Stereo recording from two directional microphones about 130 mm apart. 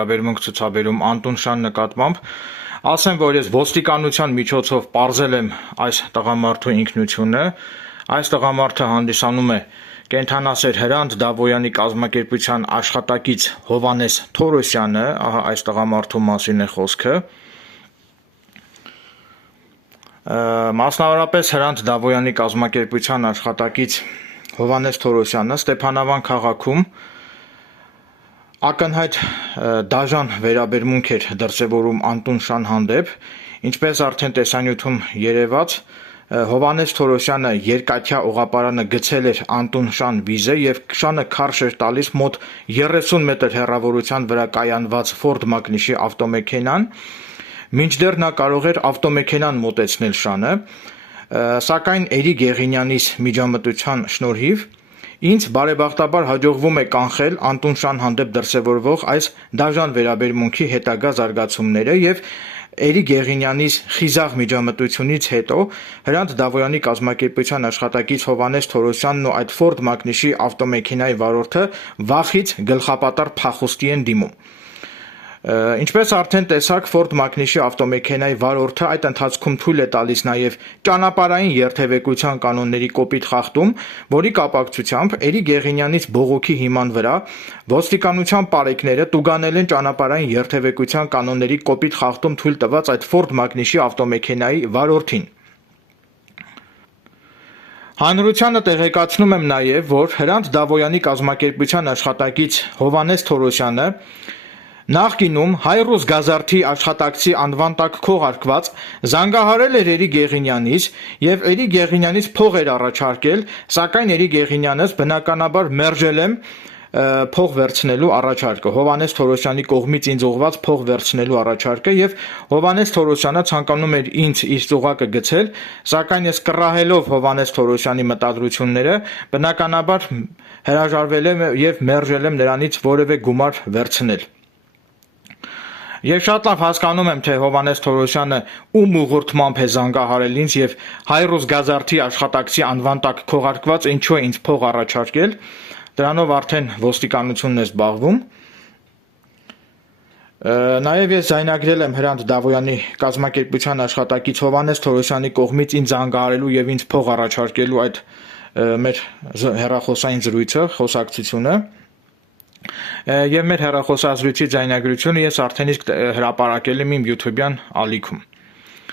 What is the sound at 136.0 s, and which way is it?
A man's voice, 15° right (ahead or behind).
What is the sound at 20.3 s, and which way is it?
Speech, 15° right (ahead or behind).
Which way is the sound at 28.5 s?
30° right (ahead or behind).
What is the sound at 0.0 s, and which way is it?
Speech, 15° right (ahead or behind).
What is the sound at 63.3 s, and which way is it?
Speech, 20° right (ahead or behind).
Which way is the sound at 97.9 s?
30° right (ahead or behind).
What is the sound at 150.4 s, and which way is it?
A man's voice, 35° right (ahead or behind).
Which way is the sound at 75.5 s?
20° right (ahead or behind).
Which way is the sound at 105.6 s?
20° right (ahead or behind).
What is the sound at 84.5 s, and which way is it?
Speech, 20° right (ahead or behind).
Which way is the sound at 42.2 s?
20° right (ahead or behind).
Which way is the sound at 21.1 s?
15° right (ahead or behind).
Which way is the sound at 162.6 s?
25° right (ahead or behind).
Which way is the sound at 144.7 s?
20° right (ahead or behind).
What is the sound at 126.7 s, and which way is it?
A man's voice, 25° right (ahead or behind).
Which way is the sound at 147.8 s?
25° right (ahead or behind).